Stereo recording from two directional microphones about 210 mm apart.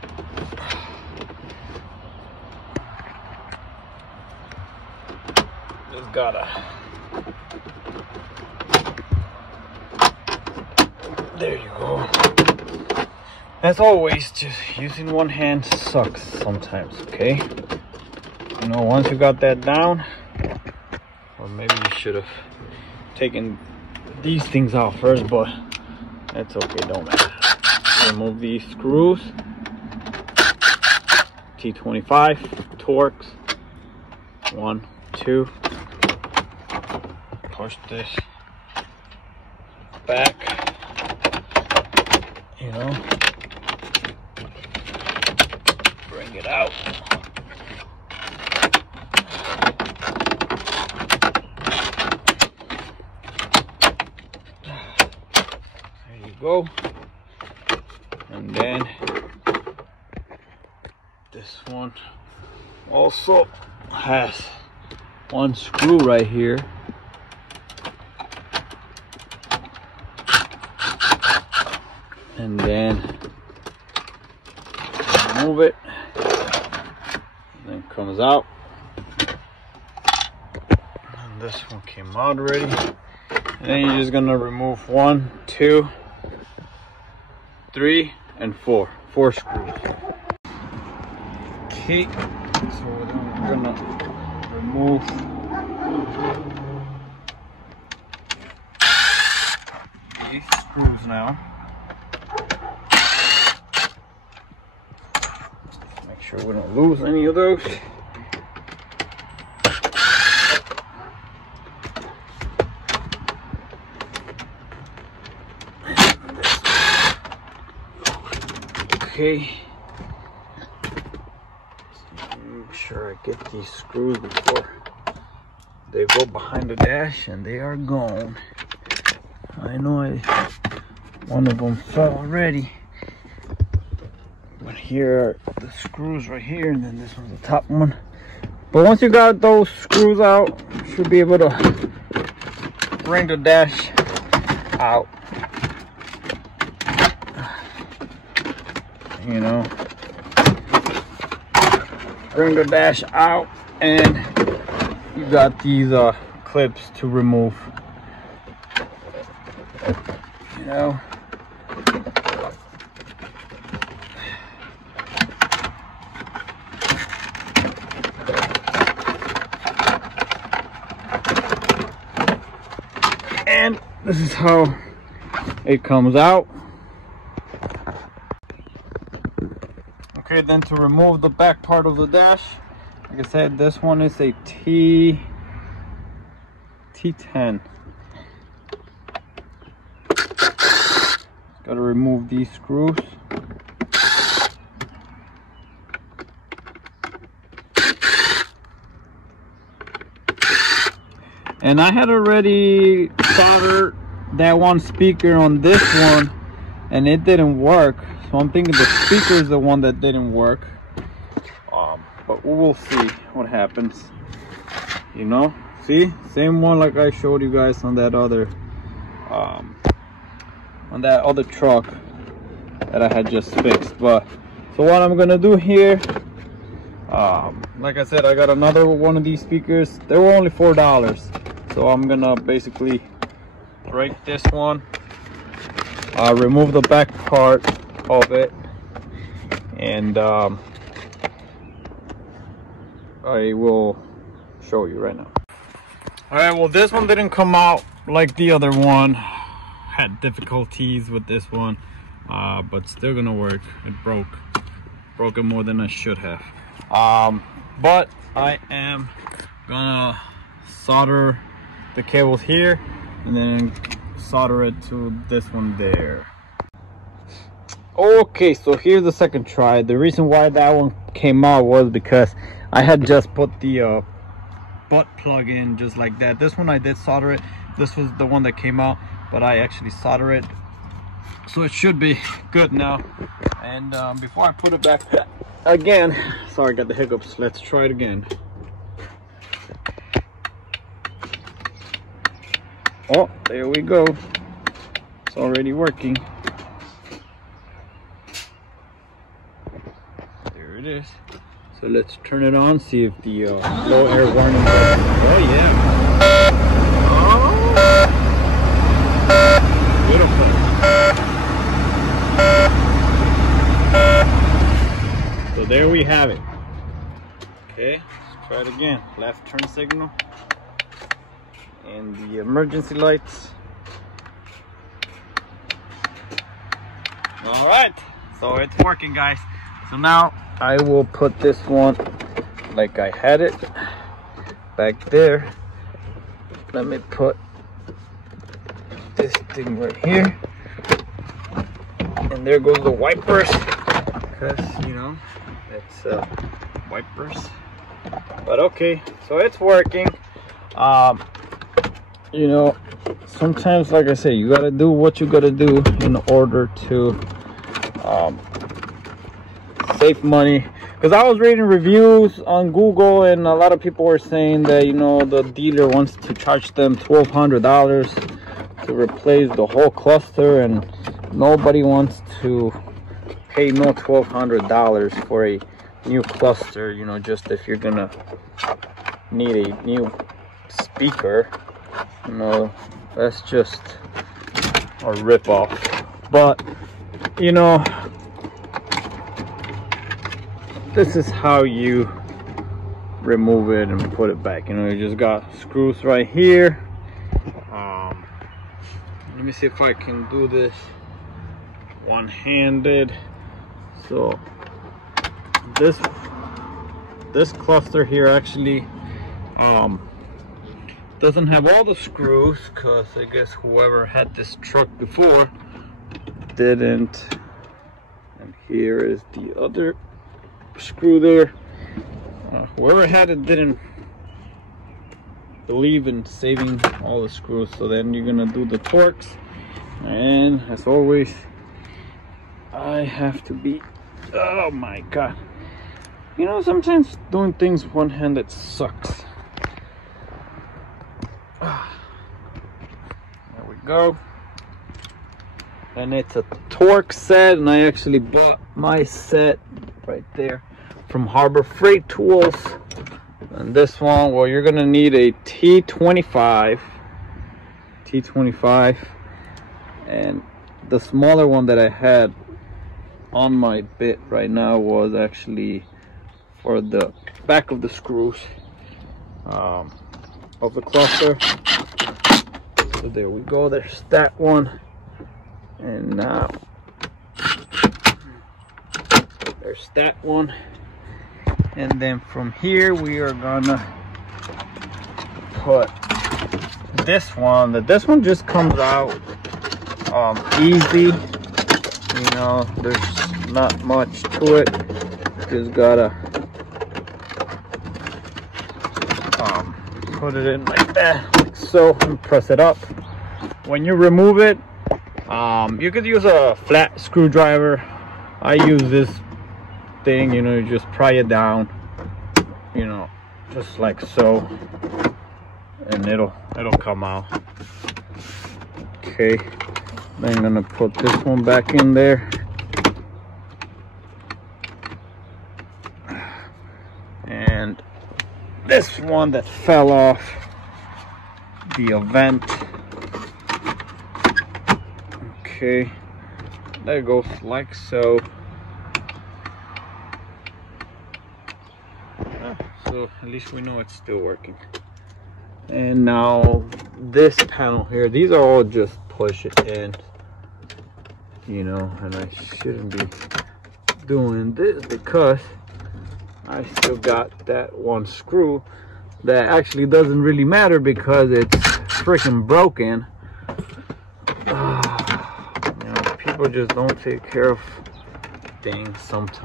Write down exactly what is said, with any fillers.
Just gotta. There you go. As always, just using one hand sucks sometimes, okay? You know, once you got that down, or maybe you should have taken these things out first, but that's okay, don't matter. Remove these screws. T twenty-five Torx. One, two. Push this back. You know. Bring it out. There you go. And then this one also has one screw right here. And then remove it. And then it comes out. And this one came out already. And then you're just gonna remove one, two, three, and four. Four screws. Okay, so we're gonna remove these screws now. Make sure we don't lose any of those. Okay. Make sure I get these screws before they go behind the dash, and they are gone. I know I one of them fell already, but here are the screws right here, and then this one's the top one. But once you got those screws out, you should be able to bring the dash out. You know, bring the dash out, and you got these uh, clips to remove. You know, and this is how it comes out. Okay, then to remove the back part of the dash, like I said, this one is a T T ten. Got to remove these screws. And I had already soldered that one speaker on this one, and it didn't work. So I'm thinking the speaker is the one that didn't work. Um, but we will see what happens. You know, see, same one like I showed you guys on that other, um, on that other truck that I had just fixed. But so what I'm gonna do here, um, like I said, I got another one of these speakers. They were only four dollars. So I'm gonna basically break this one, uh, remove the back part of it, and um, I will show you right now. All right, well, this one didn't come out like the other one. Had difficulties with this one, uh, but still gonna work. It broke, broke it more than I should have. Um, but I am gonna solder the cables here, and then solder it to this one there. Okay, so here's the second try. The reason why that one came out was because I had just put the uh, butt plug in just like that. This one I did solder it. This was the one that came out, but I actually solder it, so it should be good now. And um, before I put it back again, sorry, I got the hiccups. Let's try it again. Oh, there we go. It's already working. There it is. So let's turn it on, see if the uh, low air warning works. Oh yeah. Oh. Beautiful. So there we have it. Okay, let's try it again. Left turn signal. And the emergency lights. All right, so it's working, guys. So now I will put this one like I had it back there. Let me put this thing right here. And there goes the wipers, because, you know, it's uh, wipers. But okay, so it's working. Um, you know, sometimes, like I say, you gotta do what you gotta do in order to um, save money. Because I was reading reviews on Google, and a lot of people were saying that, you know, the dealer wants to charge them twelve hundred dollars to replace the whole cluster, and nobody wants to pay no twelve hundred dollars for a new cluster, you know, just if you're gonna need a new speaker. You know, that's just a rip-off. But, you know, this is how you remove it and put it back. You know, you just got screws right here. Um, let me see if I can do this one-handed. So this this cluster here actually um, doesn't have all the screws, because I guess whoever had this truck before didn't. And here is the other screw there. Uh, whoever had it didn't believe in saving all the screws, so then you're gonna do the Torx, and as always I have to be, oh my god, you know, sometimes doing things one-handed sucks. There we go. And it's a Torx set, and I actually bought my set right there from Harbor Freight Tools. And this one, well, you're gonna need a T twenty-five, T twenty-five, and the smaller one that I had on my bit right now was actually for the back of the screws um, of the cluster. So there we go, there's that one. And now there's that one. And then from here we are gonna put this one. That this one just comes out um, easy. You know, there's not much to it. Just gotta um, put it in like that, like so, and press it up. When you remove it, um, you could use a flat screwdriver. I use this thing, you know, you just pry it down, you know, just like so, and it'll it'll come out. Okay, then I'm gonna put this one back in there, and this one that fell off the vent. Okay, there goes like so. So at least we know it's still working. And now this panel here, these are all just push it in, you know, and I shouldn't be doing this because I still got that one screw that actually doesn't really matter because it's freaking broken. Uh, you know, people just don't take care of things sometimes.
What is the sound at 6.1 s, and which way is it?
A man's voice, 20° right (ahead or behind).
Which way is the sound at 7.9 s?
20° left (ahead or behind).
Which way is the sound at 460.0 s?
75° right (ahead or behind).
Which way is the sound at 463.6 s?
15° right (ahead or behind).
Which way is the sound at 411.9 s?
50° right (ahead or behind).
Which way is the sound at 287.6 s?
30° right (ahead or behind).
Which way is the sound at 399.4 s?
50° right (ahead or behind).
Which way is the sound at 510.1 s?
Centre (ahead or behind).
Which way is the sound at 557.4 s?
10° right (ahead or behind).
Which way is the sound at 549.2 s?
5° right (ahead or behind).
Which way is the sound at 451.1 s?
5° left (ahead or behind).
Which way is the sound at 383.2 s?
25° left (ahead or behind).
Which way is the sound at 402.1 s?
50° right (ahead or behind).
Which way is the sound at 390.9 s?
Centre (ahead or behind).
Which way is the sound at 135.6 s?
5° left (ahead or behind).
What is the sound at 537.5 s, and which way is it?
Speech, centre (ahead or behind).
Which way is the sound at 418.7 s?
15° right (ahead or behind).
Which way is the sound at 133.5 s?
25° right (ahead or behind).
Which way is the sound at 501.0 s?
15° left (ahead or behind).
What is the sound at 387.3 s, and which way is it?
Speech, 5° left (ahead or behind).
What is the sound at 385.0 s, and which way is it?
Speech, 15° left (ahead or behind).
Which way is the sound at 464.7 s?
50° right (ahead or behind).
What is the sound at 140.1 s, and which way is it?
Speech, 15° left (ahead or behind).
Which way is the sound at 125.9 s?
20° right (ahead or behind).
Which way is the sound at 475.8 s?
15° right (ahead or behind).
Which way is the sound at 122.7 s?
15° right (ahead or behind).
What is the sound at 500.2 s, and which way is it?
Speech, 20° left (ahead or behind).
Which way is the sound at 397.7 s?
10° right (ahead or behind).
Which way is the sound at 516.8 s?
10° left (ahead or behind).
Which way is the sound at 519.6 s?
Centre (ahead or behind).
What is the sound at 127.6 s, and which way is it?
Speech, 10° left (ahead or behind).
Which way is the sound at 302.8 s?
30° right (ahead or behind).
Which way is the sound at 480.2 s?
85° right.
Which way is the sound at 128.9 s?
Centre (ahead or behind).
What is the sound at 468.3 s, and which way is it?
Speech, 25° right (ahead or behind).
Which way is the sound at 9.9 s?
5° left (ahead or behind).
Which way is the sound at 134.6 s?
35° left (ahead or behind).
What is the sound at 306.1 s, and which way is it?
Vehicle, centre (ahead or behind).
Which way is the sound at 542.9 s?
30° right (ahead or behind).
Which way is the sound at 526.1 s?
50° left (ahead or behind).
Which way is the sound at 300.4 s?
25° right (ahead or behind).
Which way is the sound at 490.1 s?
15° left (ahead or behind).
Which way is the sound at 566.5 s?
15° right (ahead or behind).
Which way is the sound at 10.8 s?
5° left (ahead or behind).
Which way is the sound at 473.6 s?
15° right (ahead or behind).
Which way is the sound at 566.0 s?
Centre (ahead or behind).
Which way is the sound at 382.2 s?
Centre (ahead or behind).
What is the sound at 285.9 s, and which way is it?
A man's voice, 15° right (ahead or behind).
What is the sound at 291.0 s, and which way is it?
Typing, centre (ahead or behind).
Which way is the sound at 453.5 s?
Centre (ahead or behind).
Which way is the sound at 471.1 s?
Centre (ahead or behind).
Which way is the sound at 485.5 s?
25° left (ahead or behind).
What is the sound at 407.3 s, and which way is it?
Speech, 15° right (ahead or behind).